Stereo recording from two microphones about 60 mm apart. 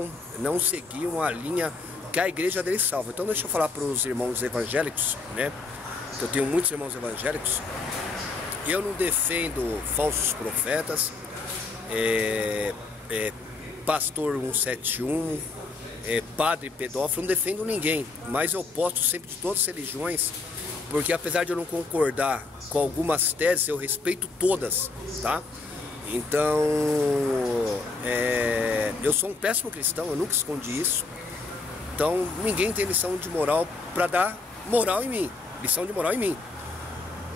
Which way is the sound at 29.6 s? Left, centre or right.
Right.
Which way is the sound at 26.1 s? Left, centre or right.
Right.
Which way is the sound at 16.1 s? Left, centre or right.
Right.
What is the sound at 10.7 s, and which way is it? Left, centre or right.
Speech, centre.